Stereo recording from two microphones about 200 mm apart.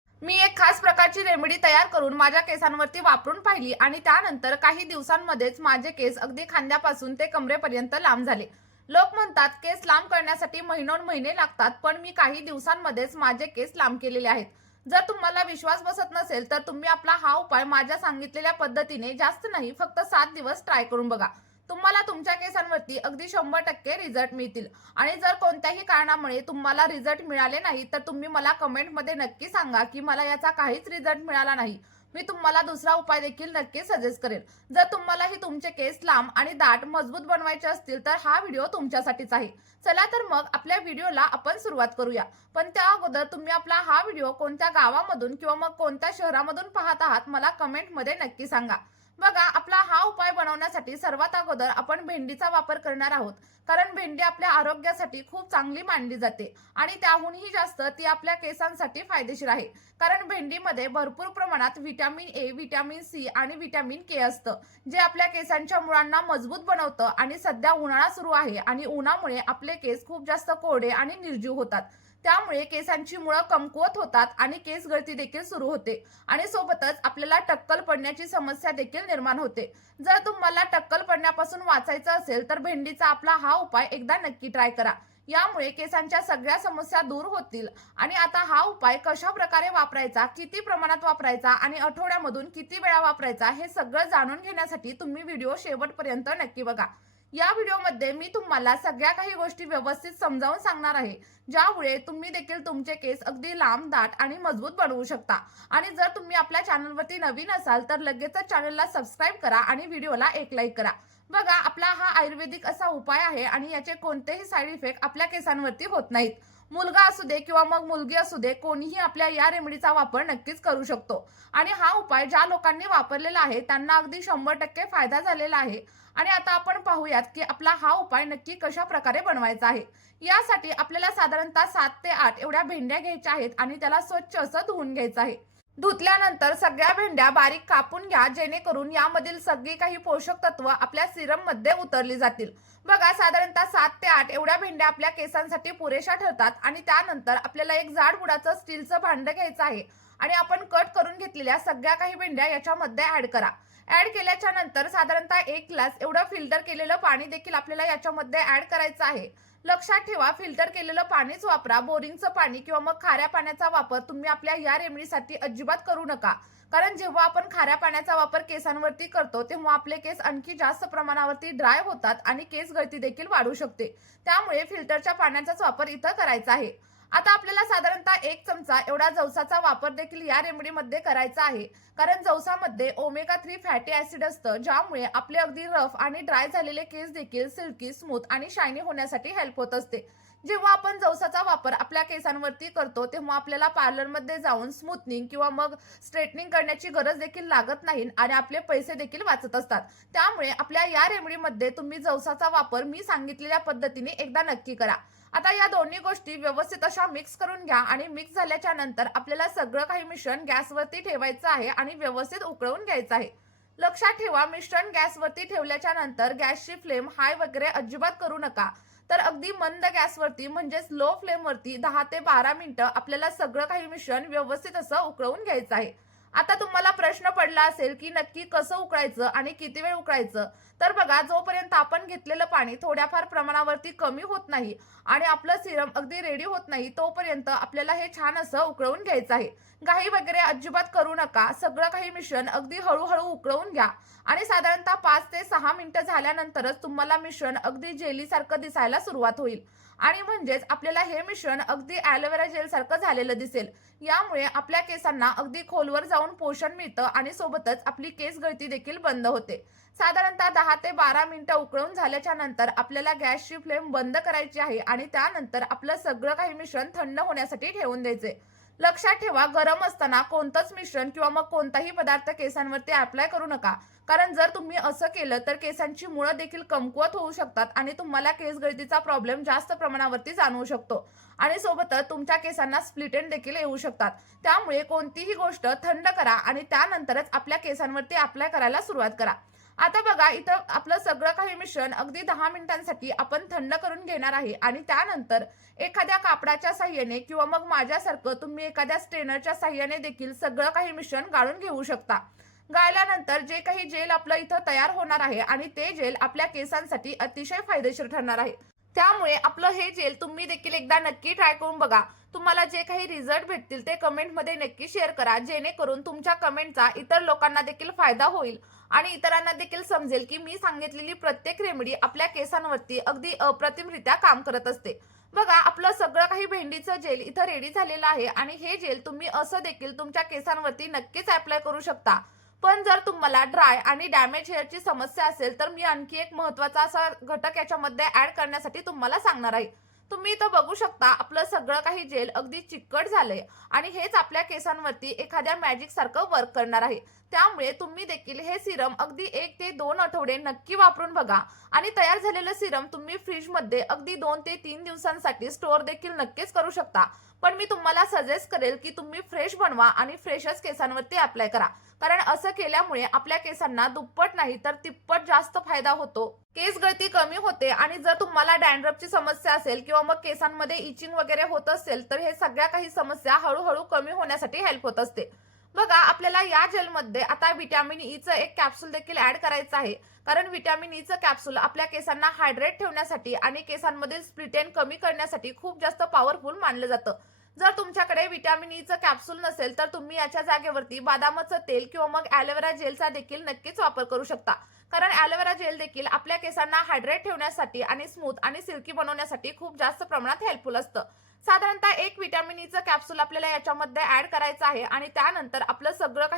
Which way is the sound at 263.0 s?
15° right (ahead or behind).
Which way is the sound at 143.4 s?
15° right (ahead or behind).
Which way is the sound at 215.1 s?
15° right (ahead or behind).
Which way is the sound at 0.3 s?
15° right (ahead or behind).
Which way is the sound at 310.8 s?
10° right (ahead or behind).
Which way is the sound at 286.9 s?
15° right (ahead or behind).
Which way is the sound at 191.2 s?
15° right (ahead or behind).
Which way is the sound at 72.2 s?
15° right (ahead or behind).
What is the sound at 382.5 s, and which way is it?
A woman's voice, 15° right (ahead or behind).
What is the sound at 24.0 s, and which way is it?
A woman's voice, 15° right (ahead or behind).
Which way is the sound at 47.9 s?
15° right (ahead or behind).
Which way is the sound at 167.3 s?
15° right (ahead or behind).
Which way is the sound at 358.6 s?
15° right (ahead or behind).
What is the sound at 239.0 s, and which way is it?
A woman's voice, 15° right (ahead or behind).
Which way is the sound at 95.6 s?
15° right (ahead or behind).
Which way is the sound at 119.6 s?
20° right (ahead or behind).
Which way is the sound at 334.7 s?
10° right (ahead or behind).